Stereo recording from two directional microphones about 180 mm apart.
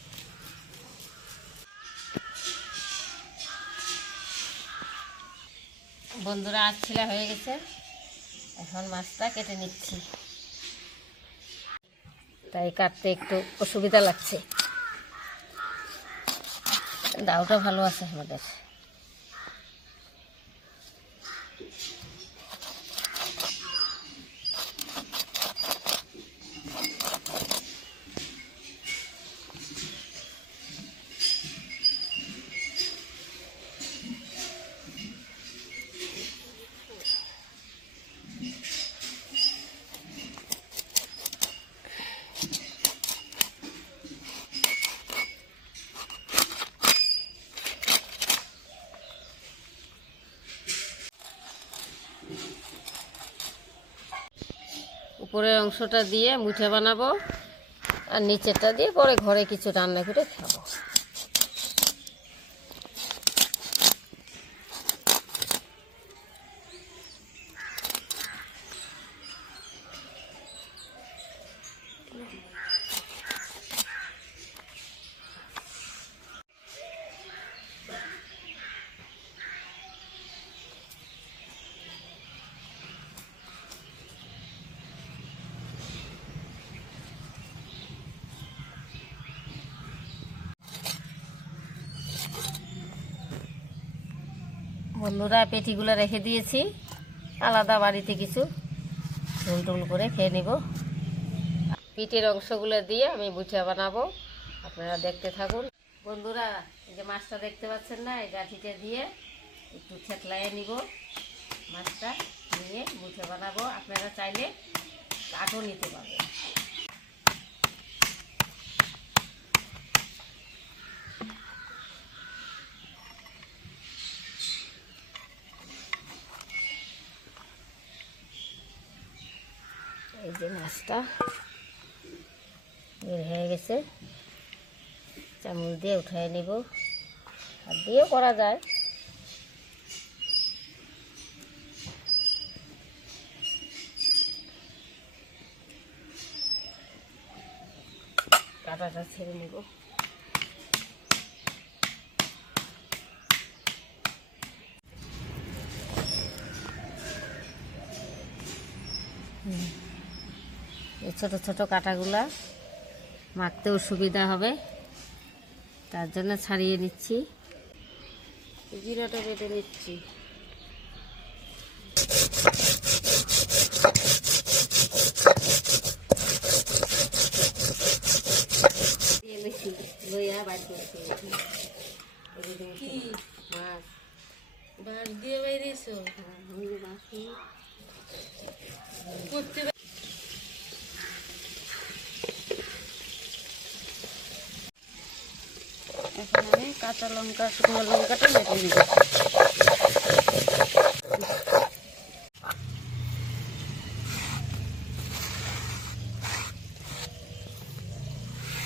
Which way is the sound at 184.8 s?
60° left (ahead or behind).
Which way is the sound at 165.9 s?
Centre (ahead or behind).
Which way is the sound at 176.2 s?
25° left (ahead or behind).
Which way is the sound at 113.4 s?
10° left (ahead or behind).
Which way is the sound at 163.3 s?
10° left (ahead or behind).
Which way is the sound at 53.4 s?
10° left (ahead or behind).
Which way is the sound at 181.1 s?
45° left (ahead or behind).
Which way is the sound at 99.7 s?
10° left (ahead or behind).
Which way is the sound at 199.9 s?
10° left (ahead or behind).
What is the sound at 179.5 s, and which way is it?
Rub, 45° left (ahead or behind).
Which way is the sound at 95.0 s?
10° left (ahead or behind).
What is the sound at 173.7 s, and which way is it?
Wood, 20° left (ahead or behind).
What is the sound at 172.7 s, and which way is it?
Sawing, 15° left (ahead or behind).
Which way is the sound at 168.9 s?
15° left (ahead or behind).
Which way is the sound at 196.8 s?
10° left (ahead or behind).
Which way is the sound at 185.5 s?
65° left (ahead or behind).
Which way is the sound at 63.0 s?
Centre (ahead or behind).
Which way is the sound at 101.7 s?
5° left (ahead or behind).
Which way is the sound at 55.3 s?
15° left (ahead or behind).